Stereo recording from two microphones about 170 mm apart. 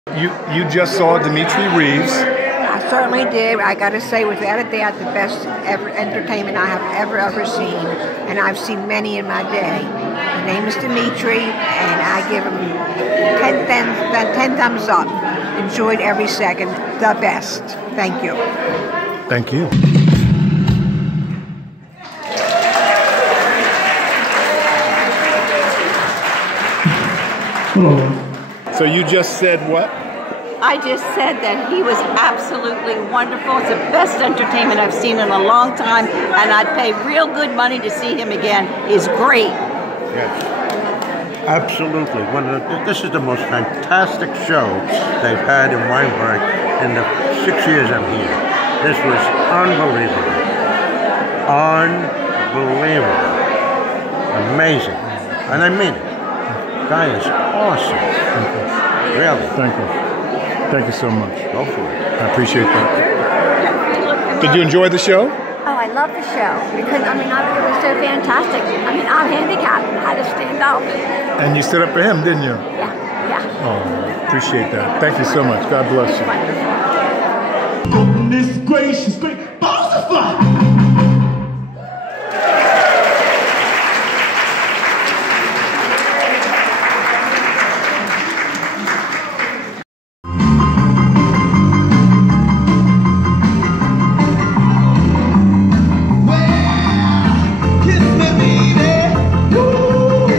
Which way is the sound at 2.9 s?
15° right (ahead or behind).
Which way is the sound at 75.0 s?
25° right (ahead or behind).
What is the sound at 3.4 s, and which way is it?
A woman's voice, 5° right (ahead or behind).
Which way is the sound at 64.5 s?
5° left (ahead or behind).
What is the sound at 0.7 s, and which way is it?
A woman's voice, 5° left (ahead or behind).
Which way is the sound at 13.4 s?
Centre (ahead or behind).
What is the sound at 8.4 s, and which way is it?
A woman's voice, 5° right (ahead or behind).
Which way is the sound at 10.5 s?
Centre (ahead or behind).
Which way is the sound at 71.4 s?
25° right (ahead or behind).